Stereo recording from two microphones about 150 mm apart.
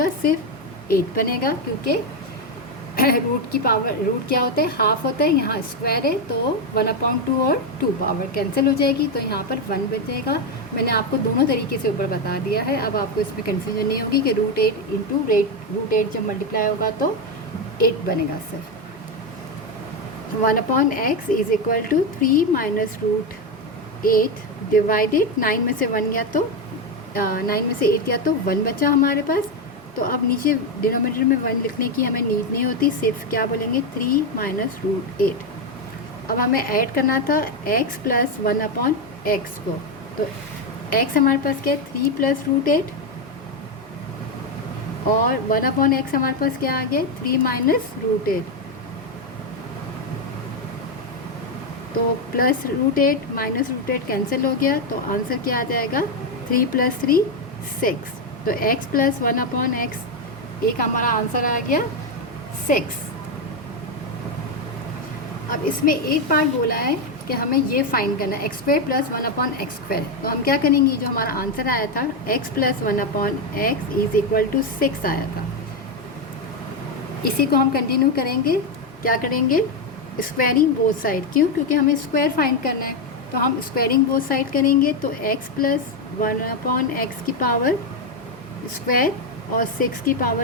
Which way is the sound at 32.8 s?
75° left (ahead or behind).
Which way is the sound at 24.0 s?
70° left (ahead or behind).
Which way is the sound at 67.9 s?
75° left (ahead or behind).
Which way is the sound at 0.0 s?
70° left (ahead or behind).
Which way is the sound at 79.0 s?
70° left (ahead or behind).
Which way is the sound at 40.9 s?
75° left (ahead or behind).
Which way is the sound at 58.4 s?
70° left (ahead or behind).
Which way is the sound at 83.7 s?
85° left.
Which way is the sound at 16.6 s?
70° left (ahead or behind).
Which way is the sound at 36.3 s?
70° left (ahead or behind).